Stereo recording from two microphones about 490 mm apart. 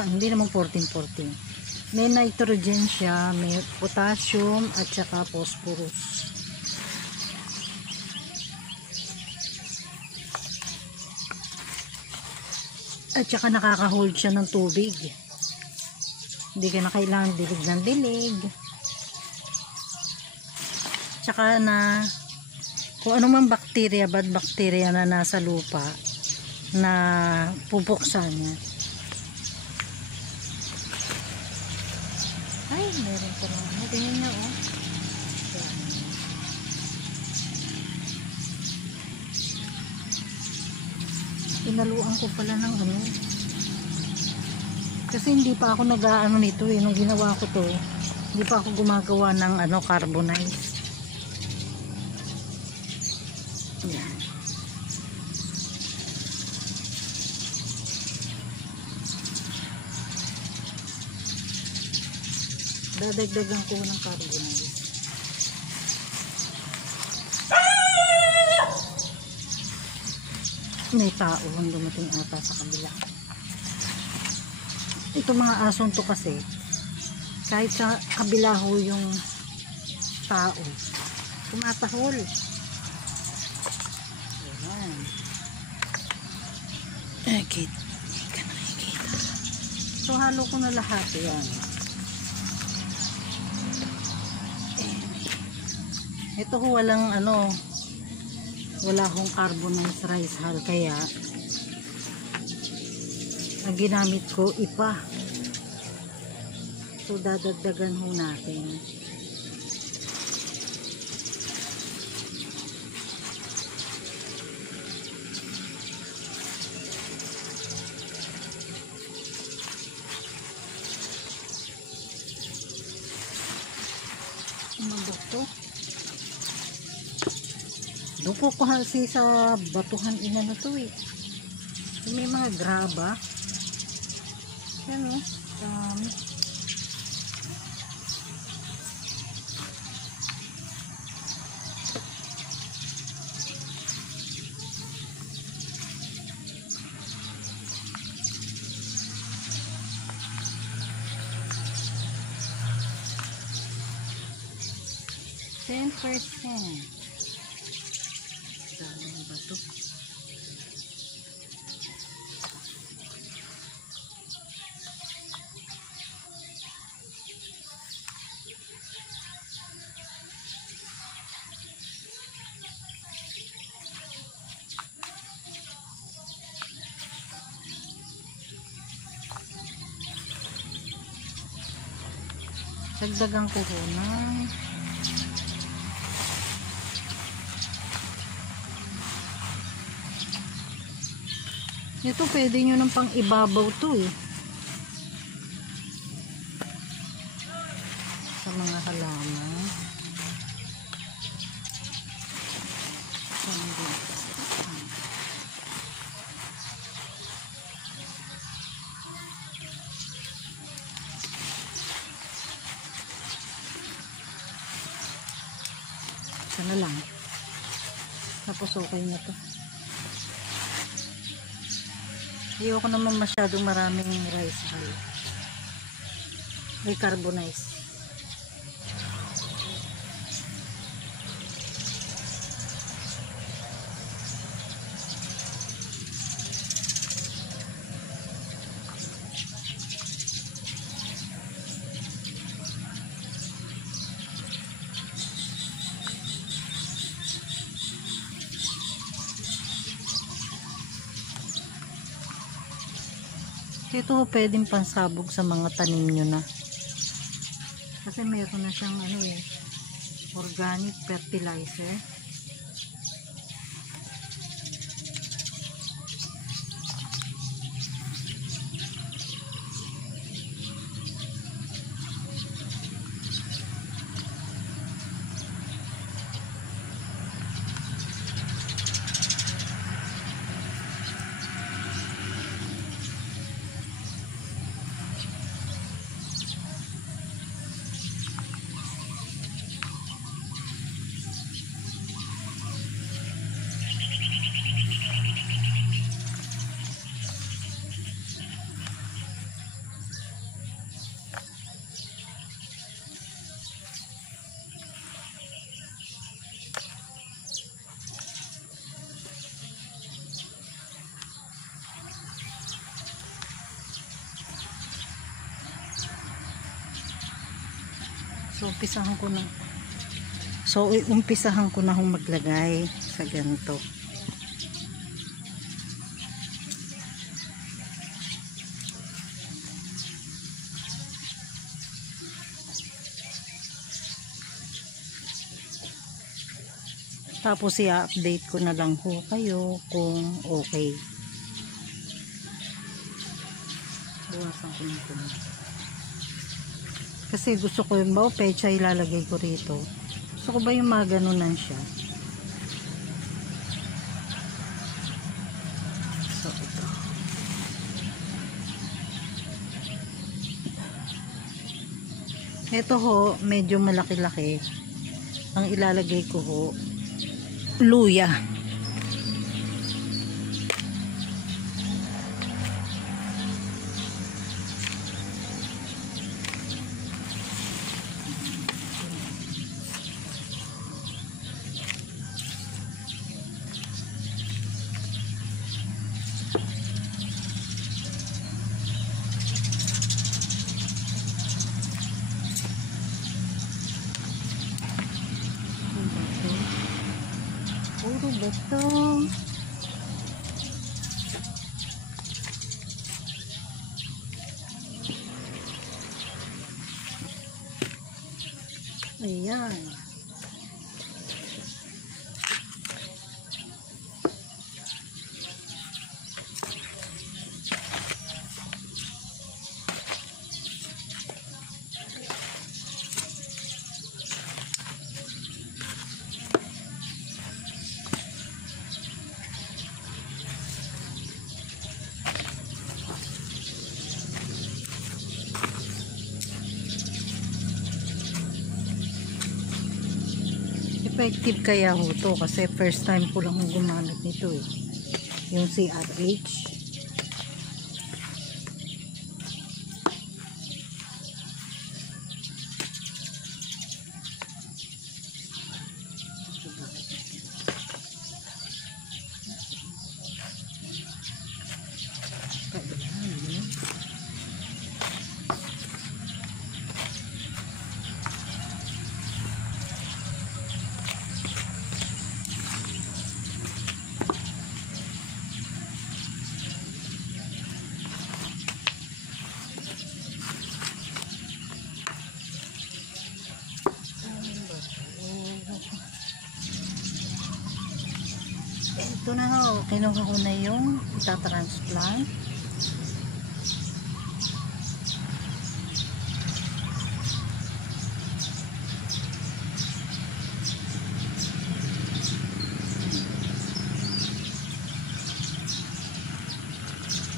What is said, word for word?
Hindi naman fourteen fourteen. May nitrogen siya, may potassium at saka phosphorus. At saka nakaka-hold siya ng tubig. Hindi ka na kailangan dilig ng dilig. Tsaka na kung anumang bakterya, bad bakterya na nasa lupa na pupuksan niya. Ay, meron pa lang. Tingnan niya, oh. Pinaluan ko pala ng ano. Kasi hindi pa ako nag-aano nito eh. Nung ginawa ko to, hindi pa ako gumagawa ng ano, carbonize. Yan. Dadagdagan ko ng carbonize. May tao ang dumating ata sa kabila. Ito mga asong to kasi, kahit sa kabila ho yung tao, tumatahol. Ayan. Eh, kita. Hindi ka nakikita. So, halo ko na lahat. Ayan. Ito ho walang ano, wala hong carbonized rice hull, kaya ang ginamit ko ipa. So dadagdagan ho natin. Umabok to. Doon ko kasi sa batuhan ina na to eh. May mga graba. Yan o. Um, ten percent. Dami ba ito? Dagdagan ko po ng ito, pwede nyo ng pang ibabaw to eh. Sa mga halaman. Sana lang. Tapos okay na to. Ayoko naman masyadong maraming rice hull. May carbonize. Ito pwedeng pansabog sa mga tanim nyo na. Kasi meron na siyang ano eh, organic fertilizer. So umpisahan ko na. So umpisahan ko na hong maglagay sa ganito. Tapos i-update ko na lang ho kayo kung okay. Bawasan ko na ito. Kasi gusto ko yung bao pecha ilalagay ko rito. Gusto ko ba yung mga ganunan siya? So ito. Ito ho, medyo malaki-laki. Ang ilalagay ko ho, luya. Puro beto. Ayan. Effective kaya ho to kasi first time ko lang gumamit nito eh, yung C R H. Ito na ho, kinuha ko na yung itatransplant.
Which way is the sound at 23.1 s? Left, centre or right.
Right.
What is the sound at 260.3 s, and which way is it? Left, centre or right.
Speech, right.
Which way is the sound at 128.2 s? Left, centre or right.
Right.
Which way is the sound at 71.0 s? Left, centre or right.
Right.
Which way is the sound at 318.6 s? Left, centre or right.
Right.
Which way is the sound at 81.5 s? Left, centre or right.
Right.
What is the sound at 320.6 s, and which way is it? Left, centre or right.
Speech, centre.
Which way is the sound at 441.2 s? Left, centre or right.
Right.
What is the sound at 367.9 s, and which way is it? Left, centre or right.
Speech, centre.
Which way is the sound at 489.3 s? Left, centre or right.
Right.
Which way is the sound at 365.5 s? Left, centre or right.
Right.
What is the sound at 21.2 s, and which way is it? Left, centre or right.
Speech, right.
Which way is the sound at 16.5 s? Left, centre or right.
Right.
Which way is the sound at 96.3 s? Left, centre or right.
Right.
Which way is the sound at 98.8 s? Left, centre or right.
Right.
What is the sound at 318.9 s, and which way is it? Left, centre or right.
Speech, right.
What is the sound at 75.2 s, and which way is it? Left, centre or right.
Speech, right.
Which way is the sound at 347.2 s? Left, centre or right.
Right.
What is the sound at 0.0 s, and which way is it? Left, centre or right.
Speech, right.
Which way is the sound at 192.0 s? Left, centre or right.
Right.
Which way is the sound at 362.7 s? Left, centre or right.
Right.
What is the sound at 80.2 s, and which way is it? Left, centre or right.
Speech, right.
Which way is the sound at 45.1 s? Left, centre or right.
Right.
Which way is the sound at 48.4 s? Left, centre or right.
Right.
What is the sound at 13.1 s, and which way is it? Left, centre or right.
Speech, right.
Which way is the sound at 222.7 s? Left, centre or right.
Right.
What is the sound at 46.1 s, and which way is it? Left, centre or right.
Speech, right.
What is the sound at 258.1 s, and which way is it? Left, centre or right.
Speech, right.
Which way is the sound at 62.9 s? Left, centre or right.
Right.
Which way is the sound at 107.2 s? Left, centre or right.
Right.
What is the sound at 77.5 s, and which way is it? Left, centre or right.
Speech, right.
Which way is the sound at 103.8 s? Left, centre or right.
Right.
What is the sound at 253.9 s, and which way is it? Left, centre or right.
Speech, right.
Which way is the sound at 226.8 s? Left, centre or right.
Right.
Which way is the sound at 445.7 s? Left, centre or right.
Right.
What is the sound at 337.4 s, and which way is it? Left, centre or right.
Speech, right.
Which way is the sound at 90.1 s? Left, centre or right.
Right.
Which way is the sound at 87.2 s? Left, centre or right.
Centre.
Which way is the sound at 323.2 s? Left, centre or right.
Right.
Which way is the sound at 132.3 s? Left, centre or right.
Right.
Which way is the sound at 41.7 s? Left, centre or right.
Right.